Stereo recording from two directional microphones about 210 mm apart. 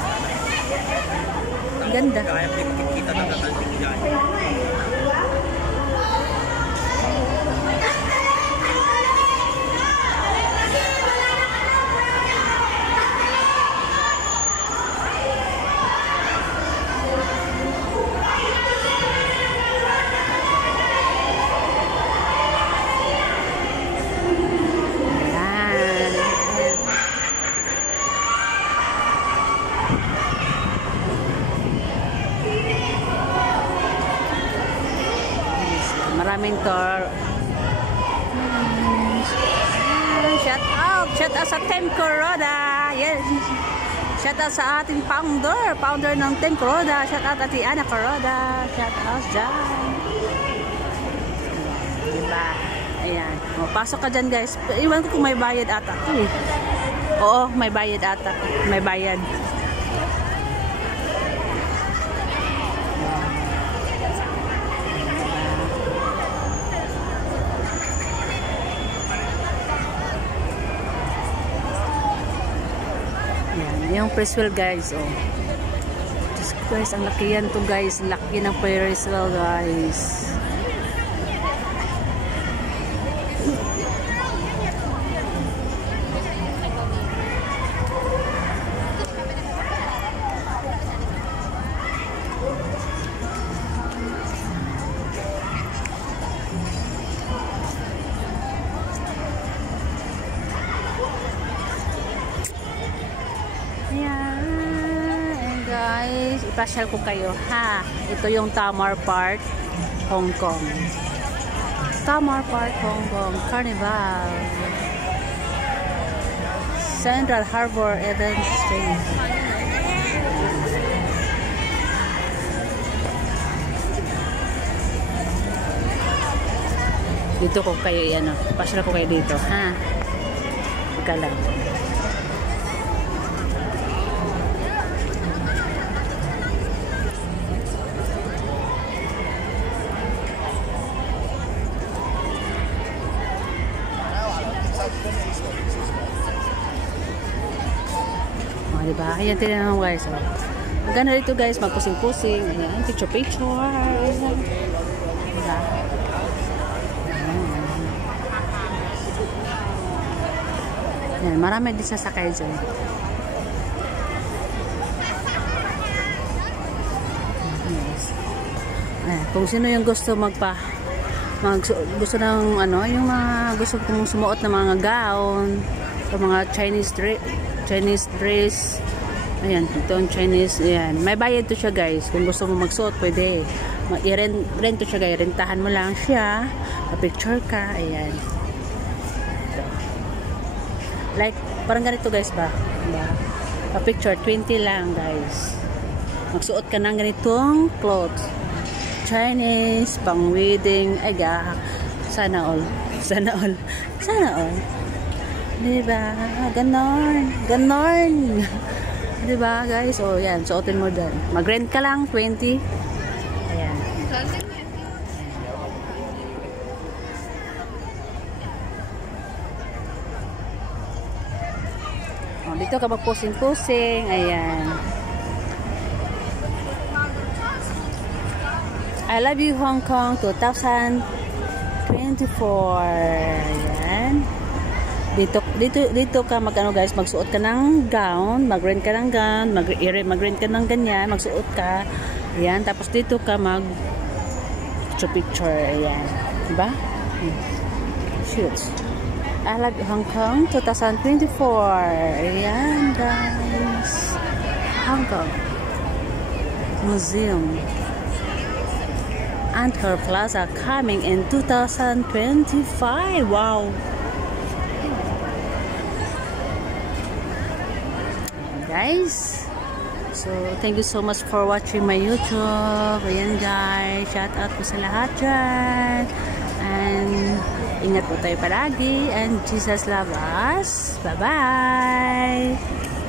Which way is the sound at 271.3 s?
10° right (ahead or behind).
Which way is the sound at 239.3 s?
25° right (ahead or behind).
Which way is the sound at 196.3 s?
40° right (ahead or behind).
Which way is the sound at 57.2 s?
25° right (ahead or behind).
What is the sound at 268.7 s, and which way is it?
Speech, 20° right (ahead or behind).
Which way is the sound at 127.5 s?
20° right (ahead or behind).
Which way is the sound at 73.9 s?
15° right (ahead or behind).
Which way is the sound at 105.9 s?
15° right (ahead or behind).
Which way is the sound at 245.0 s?
20° right (ahead or behind).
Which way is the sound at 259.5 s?
15° right (ahead or behind).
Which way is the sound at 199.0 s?
15° right (ahead or behind).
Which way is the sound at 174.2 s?
15° right (ahead or behind).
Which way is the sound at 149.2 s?
15° right (ahead or behind).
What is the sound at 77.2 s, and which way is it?
Speech, 10° right (ahead or behind).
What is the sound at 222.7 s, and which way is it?
A woman's voice, 15° right (ahead or behind).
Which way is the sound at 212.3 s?
20° right (ahead or behind).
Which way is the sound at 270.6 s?
25° right (ahead or behind).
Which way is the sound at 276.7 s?
15° right (ahead or behind).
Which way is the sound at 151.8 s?
35° right (ahead or behind).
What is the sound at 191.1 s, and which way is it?
Speech, 15° right (ahead or behind).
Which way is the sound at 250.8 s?
15° right (ahead or behind).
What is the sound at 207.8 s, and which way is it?
Speech, 15° right (ahead or behind).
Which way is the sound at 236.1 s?
20° right (ahead or behind).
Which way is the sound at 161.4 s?
15° right (ahead or behind).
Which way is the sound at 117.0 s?
15° right (ahead or behind).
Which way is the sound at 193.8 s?
20° right (ahead or behind).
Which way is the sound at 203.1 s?
25° right (ahead or behind).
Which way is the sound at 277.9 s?
15° right (ahead or behind).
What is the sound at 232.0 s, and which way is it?
A woman's voice, 15° right (ahead or behind).